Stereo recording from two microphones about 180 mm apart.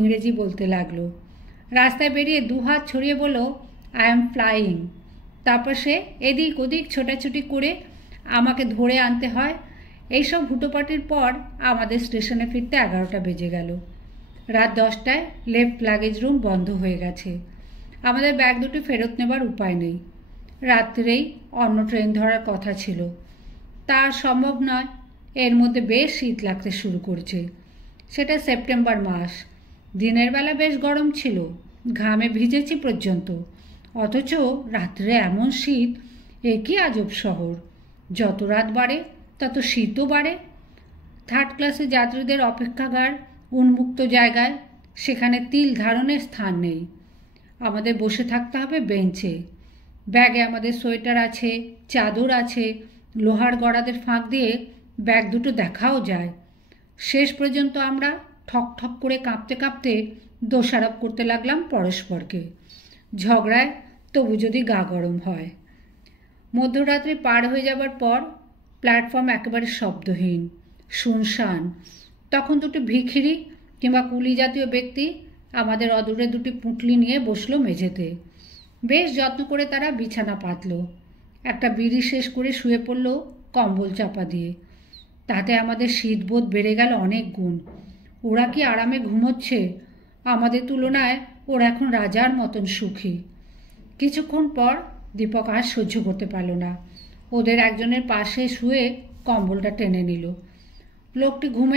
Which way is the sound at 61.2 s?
60° right (ahead or behind).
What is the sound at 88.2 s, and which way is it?
Speech, 55° right (ahead or behind).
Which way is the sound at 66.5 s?
60° right (ahead or behind).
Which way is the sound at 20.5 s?
55° right (ahead or behind).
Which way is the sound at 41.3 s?
55° right (ahead or behind).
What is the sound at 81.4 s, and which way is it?
Speech, 60° right (ahead or behind).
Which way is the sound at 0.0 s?
55° right (ahead or behind).